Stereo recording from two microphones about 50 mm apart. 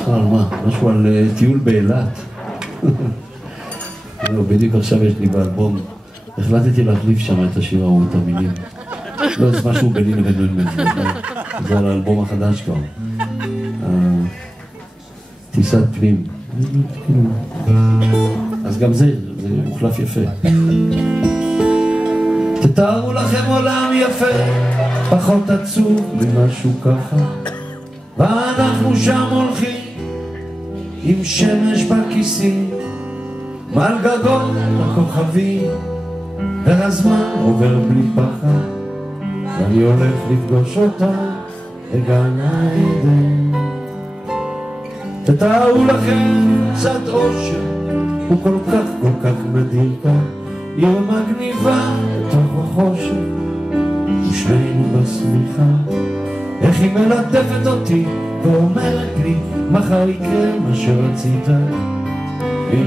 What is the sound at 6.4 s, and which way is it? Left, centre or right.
Speech, centre.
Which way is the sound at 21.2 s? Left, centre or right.
Centre.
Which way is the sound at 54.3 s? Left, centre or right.
Centre.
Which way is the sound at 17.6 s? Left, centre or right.
Centre.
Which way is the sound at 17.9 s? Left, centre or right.
Centre.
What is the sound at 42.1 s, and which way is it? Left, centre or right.
Music, centre.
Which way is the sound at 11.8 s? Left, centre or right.
Centre.